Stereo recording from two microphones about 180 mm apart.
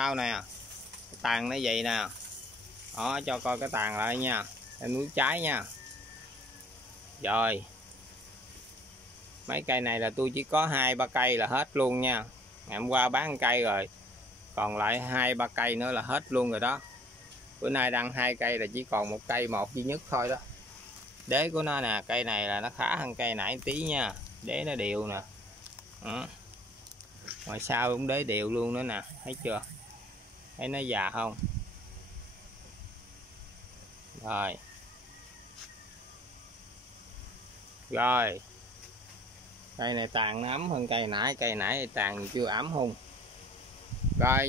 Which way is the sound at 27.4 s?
15° right (ahead or behind).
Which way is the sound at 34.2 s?
10° right (ahead or behind).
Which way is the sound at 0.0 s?
5° right (ahead or behind).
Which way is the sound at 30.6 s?
5° right (ahead or behind).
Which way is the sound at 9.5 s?
10° right (ahead or behind).